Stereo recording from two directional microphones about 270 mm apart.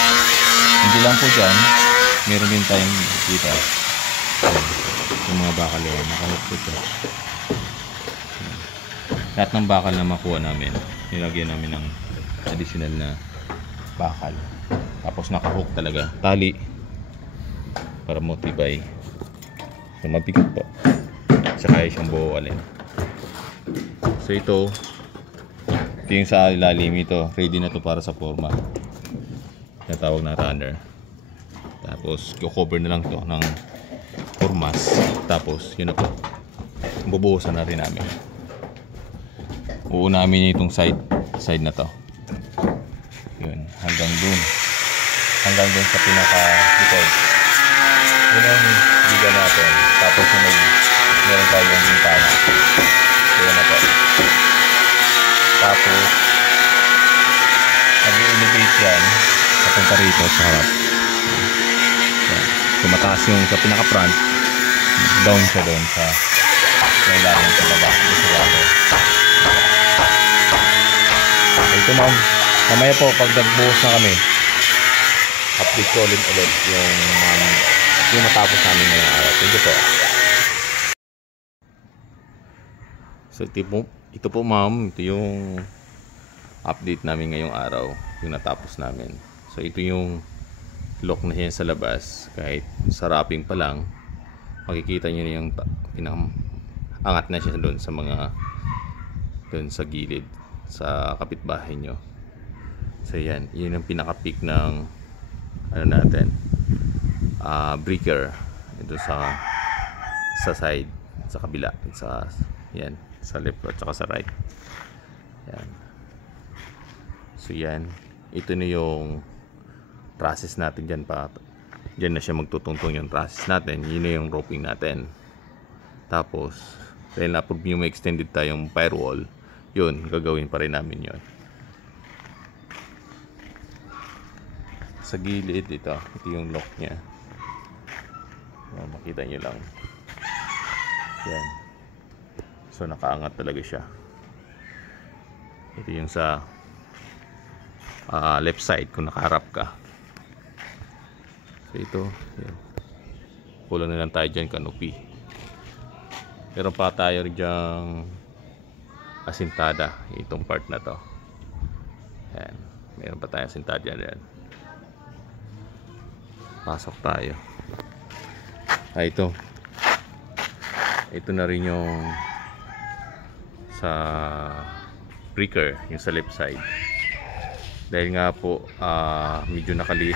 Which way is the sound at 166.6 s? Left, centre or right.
Centre.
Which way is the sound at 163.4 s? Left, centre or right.
Centre.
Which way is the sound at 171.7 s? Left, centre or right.
Centre.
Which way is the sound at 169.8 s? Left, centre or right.
Left.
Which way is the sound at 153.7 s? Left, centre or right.
Centre.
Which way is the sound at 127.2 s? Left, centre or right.
Centre.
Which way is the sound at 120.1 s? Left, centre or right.
Centre.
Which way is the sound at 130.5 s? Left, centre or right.
Centre.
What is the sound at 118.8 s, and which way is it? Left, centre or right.
Speech, left.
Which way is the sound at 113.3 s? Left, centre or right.
Centre.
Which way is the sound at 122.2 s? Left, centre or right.
Left.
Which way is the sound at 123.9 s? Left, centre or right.
Centre.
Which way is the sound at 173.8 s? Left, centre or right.
Centre.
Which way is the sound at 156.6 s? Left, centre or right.
Centre.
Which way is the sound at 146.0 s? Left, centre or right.
Centre.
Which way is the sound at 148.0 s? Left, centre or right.
Centre.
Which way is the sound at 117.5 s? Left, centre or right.
Centre.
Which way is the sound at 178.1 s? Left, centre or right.
Centre.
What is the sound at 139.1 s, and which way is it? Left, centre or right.
Speech, centre.